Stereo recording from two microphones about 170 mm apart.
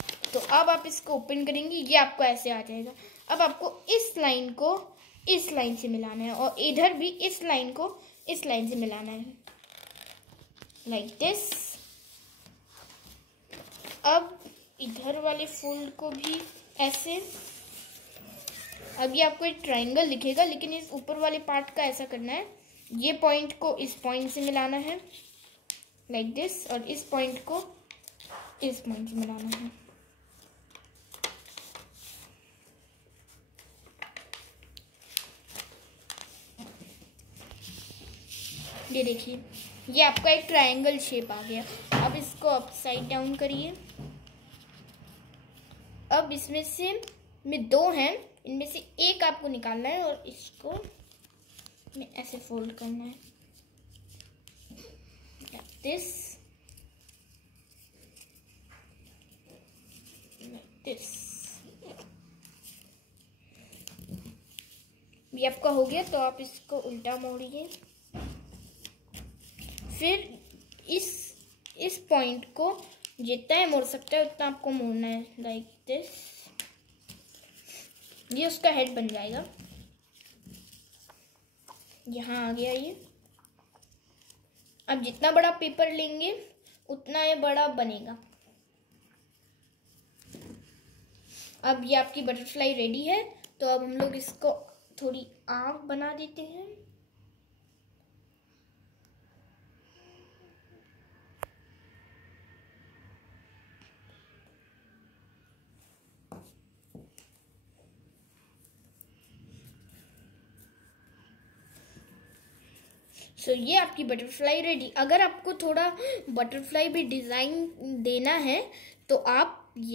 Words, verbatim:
तो अब आप इसको ओपन करेंगे, ये आपको ऐसे आ जाएगा। अब आपको इस लाइन को इस लाइन से मिलाना है और इधर भी इस लाइन को इस लाइन से मिलाना है, लाइक दिस। अब इधर वाले फोल्ड को भी ऐसे। अब ये आपको एक ट्रायंगल दिखेगा, लेकिन इस ऊपर वाले पार्ट का ऐसा करना है, ये पॉइंट को इस पॉइंट से मिलाना है लाइक दिस, और इस पॉइंट को इस पॉइंट से मिलाना है। ये देखिए, ये आपका एक ट्रायंगल शेप आ गया। अब इसको अपसाइड डाउन करिए। अब इसमें से में दो हैं, इनमें से एक आपको निकालना है और इसको में ऐसे फोल्ड करना है like this, like this। ये आपका हो गया, तो आप इसको उल्टा मोड़िए। फिर इस इस पॉइंट को जितना ही मोड़ सकता है उतना आपको मोड़ना है लाइक दिस। ये उसका हेड बन जाएगा। यहाँ आ गया ये। अब जितना बड़ा पेपर लेंगे उतना ये बड़ा बनेगा। अब ये आपकी बटरफ्लाई रेडी है। तो अब हम लोग इसको थोड़ी आँख बना देते हैं। सो so, ये आपकी बटरफ्लाई रेडी। अगर आपको थोड़ा बटरफ्लाई भी डिज़ाइन देना है तो आप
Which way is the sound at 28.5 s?
55° left (ahead or behind).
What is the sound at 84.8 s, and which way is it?
A woman's voice, 70° left (ahead or behind).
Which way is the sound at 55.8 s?
65° left (ahead or behind).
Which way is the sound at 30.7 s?
40° left (ahead or behind).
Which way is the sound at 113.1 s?
65° left (ahead or behind).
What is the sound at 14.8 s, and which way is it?
A woman's voice, 50° left (ahead or behind).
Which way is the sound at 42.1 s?
70° left (ahead or behind).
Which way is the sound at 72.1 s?
65° left (ahead or behind).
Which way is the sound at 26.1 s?
60° left (ahead or behind).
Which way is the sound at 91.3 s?
85° left.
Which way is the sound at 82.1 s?
65° left (ahead or behind).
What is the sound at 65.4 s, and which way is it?
A woman's voice, 60° left (ahead or behind).